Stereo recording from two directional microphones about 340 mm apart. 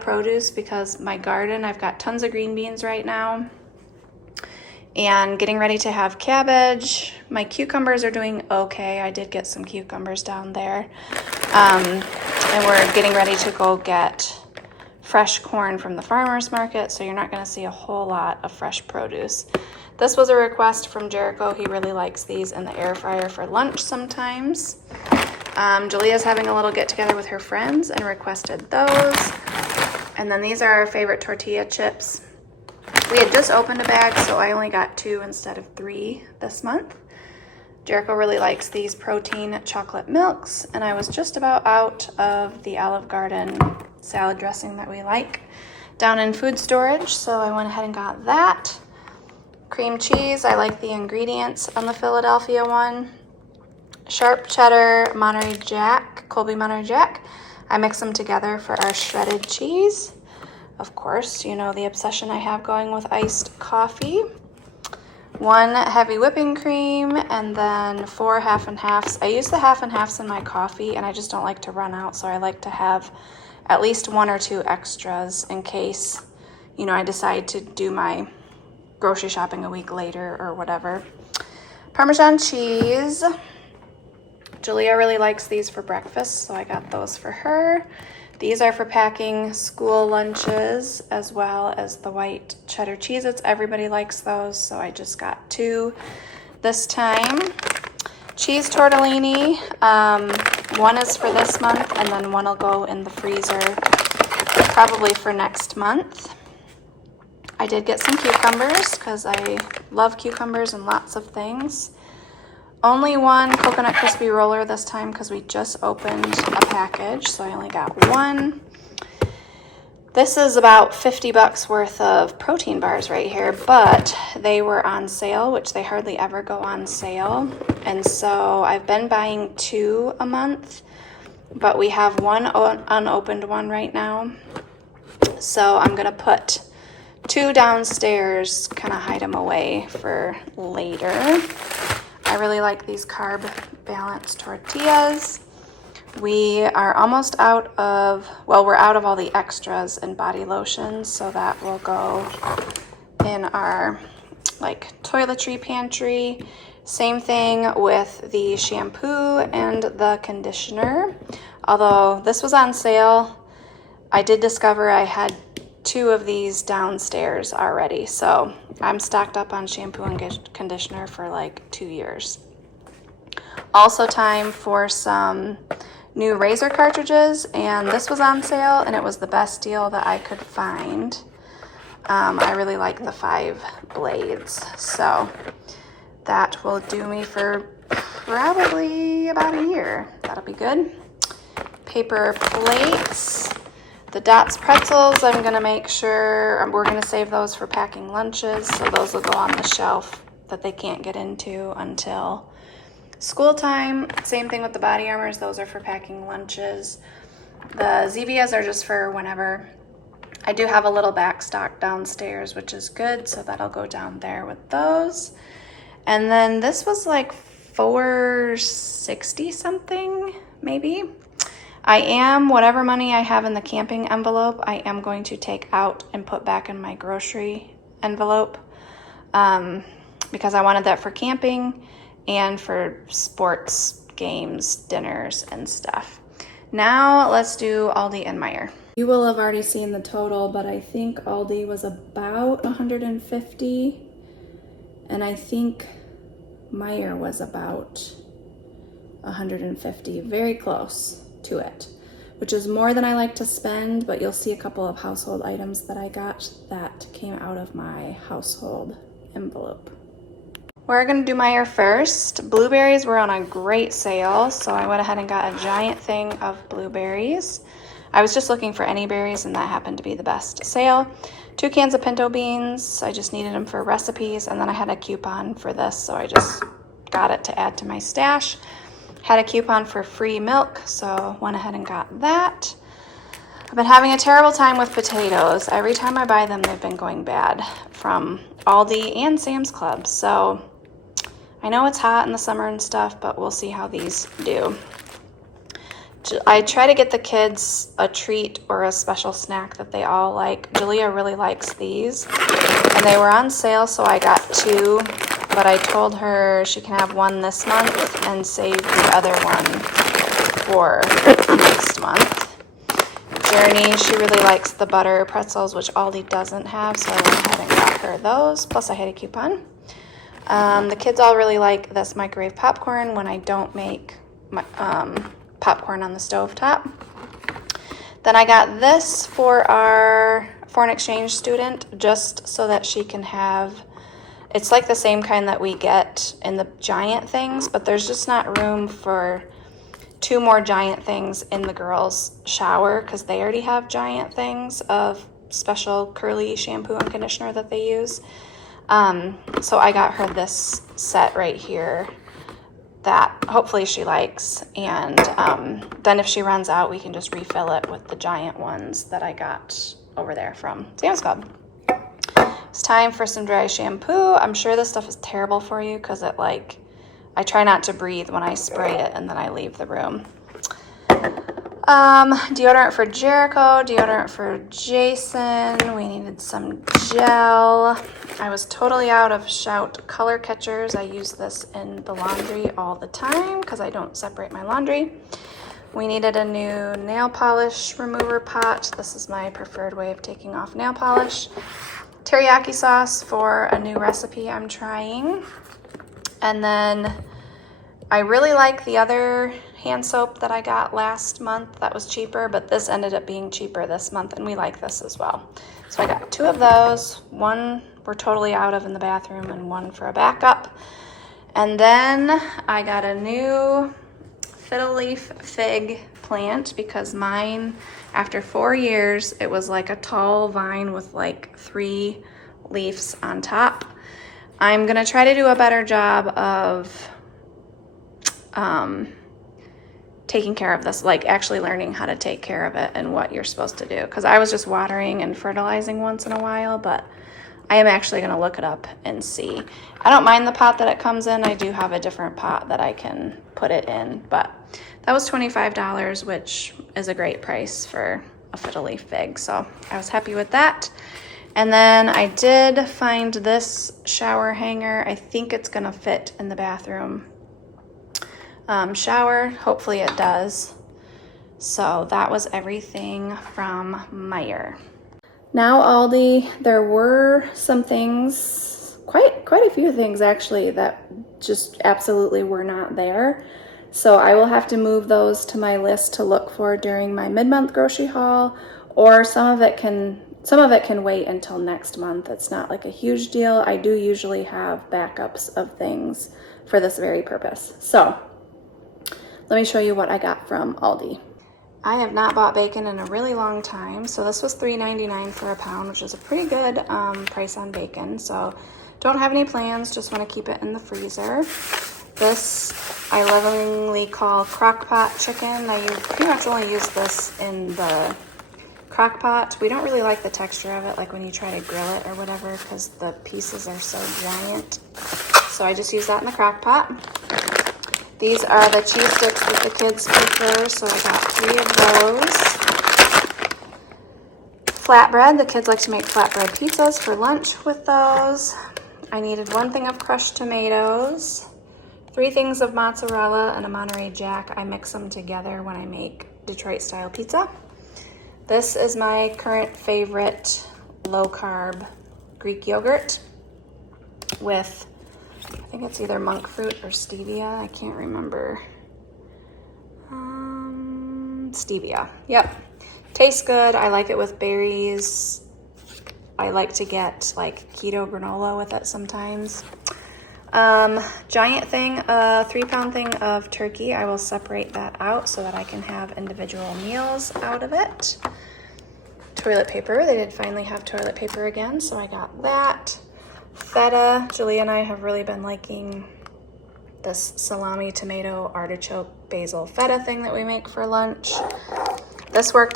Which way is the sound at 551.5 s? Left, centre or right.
Centre.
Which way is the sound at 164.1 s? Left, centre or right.
Centre.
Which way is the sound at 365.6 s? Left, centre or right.
Centre.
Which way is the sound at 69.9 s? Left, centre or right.
Centre.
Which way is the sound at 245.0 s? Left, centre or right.
Centre.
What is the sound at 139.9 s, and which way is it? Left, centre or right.
A woman's voice, centre.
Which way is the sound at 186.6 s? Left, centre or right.
Centre.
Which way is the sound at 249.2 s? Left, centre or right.
Centre.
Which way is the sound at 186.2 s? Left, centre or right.
Centre.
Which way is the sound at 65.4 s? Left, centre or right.
Centre.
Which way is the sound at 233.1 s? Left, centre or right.
Centre.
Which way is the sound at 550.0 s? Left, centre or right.
Centre.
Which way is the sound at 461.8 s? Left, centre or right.
Centre.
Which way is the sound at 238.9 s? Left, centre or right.
Centre.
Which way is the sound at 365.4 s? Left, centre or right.
Centre.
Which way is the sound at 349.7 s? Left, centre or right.
Centre.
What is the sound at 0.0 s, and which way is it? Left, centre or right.
A woman's voice, centre.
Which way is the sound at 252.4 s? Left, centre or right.
Centre.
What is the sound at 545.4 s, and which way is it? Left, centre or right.
A woman's voice, centre.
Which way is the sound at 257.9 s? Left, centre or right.
Centre.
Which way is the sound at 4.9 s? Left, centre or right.
Centre.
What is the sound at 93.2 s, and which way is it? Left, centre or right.
Speech, centre.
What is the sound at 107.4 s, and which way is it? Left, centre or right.
Speech, centre.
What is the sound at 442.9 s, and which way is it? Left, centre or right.
Speech, centre.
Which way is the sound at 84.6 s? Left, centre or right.
Centre.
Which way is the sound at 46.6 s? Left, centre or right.
Centre.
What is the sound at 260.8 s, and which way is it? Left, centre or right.
A woman's voice, centre.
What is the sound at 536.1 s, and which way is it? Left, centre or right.
A woman's voice, centre.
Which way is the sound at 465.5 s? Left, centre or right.
Centre.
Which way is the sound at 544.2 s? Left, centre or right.
Centre.